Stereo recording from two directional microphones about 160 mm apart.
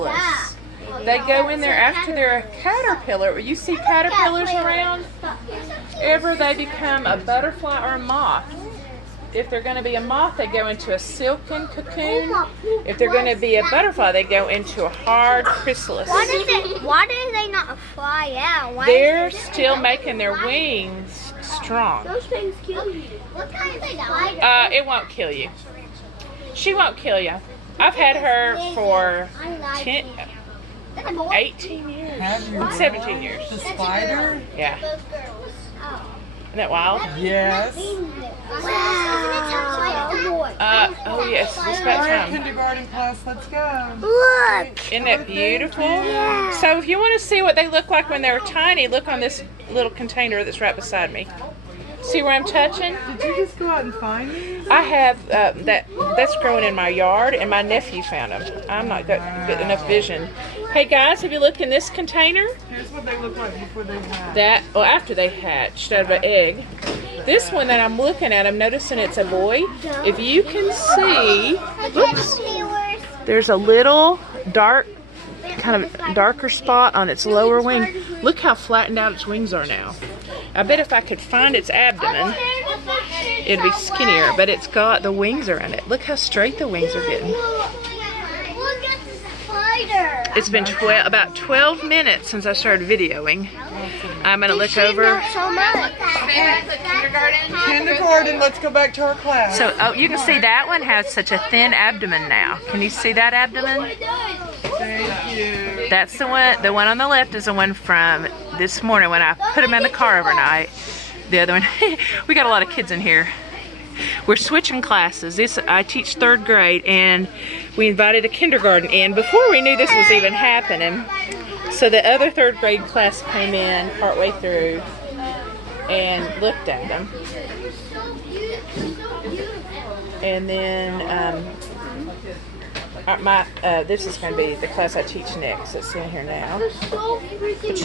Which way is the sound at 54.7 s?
60° right (ahead or behind).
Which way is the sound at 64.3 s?
35° right (ahead or behind).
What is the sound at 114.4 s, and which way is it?
Speech, 40° right (ahead or behind).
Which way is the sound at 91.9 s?
30° right (ahead or behind).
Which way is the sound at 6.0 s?
35° right (ahead or behind).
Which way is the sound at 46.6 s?
55° right (ahead or behind).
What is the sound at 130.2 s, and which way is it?
A woman's voice, 45° right (ahead or behind).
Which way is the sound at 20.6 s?
55° right (ahead or behind).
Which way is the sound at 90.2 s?
25° right (ahead or behind).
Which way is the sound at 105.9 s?
20° right (ahead or behind).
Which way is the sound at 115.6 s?
35° right (ahead or behind).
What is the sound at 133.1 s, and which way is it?
A woman's voice, 45° right (ahead or behind).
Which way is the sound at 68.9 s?
35° right (ahead or behind).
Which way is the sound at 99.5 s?
20° right (ahead or behind).